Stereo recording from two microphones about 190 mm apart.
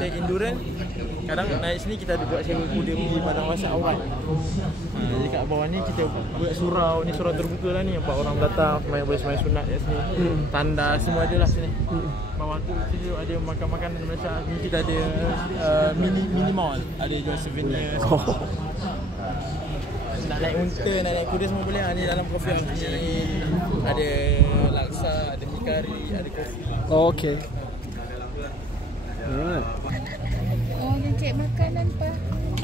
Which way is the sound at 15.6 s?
15° right (ahead or behind).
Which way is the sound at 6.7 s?
15° right (ahead or behind).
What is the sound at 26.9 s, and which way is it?
Speech, 25° left (ahead or behind).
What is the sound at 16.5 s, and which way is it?
Speech, 25° right (ahead or behind).